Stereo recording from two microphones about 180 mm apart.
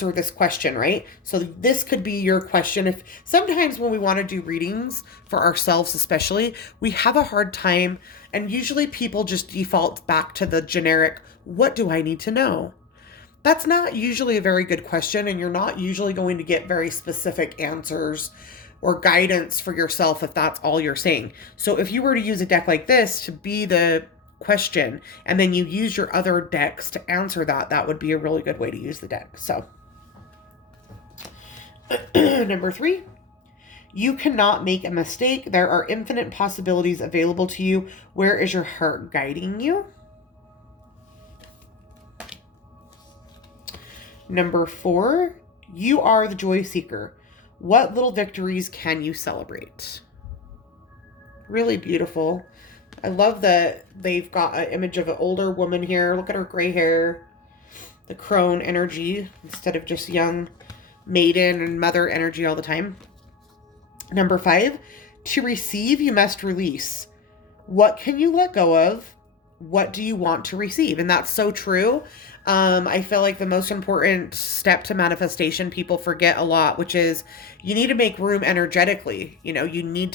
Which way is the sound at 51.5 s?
55° left (ahead or behind).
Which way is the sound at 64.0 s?
45° left (ahead or behind).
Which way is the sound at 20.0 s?
60° left (ahead or behind).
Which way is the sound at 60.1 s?
50° left (ahead or behind).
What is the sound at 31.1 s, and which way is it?
Speech, 45° left (ahead or behind).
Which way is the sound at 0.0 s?
50° left (ahead or behind).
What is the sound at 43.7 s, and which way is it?
Speech, 50° left (ahead or behind).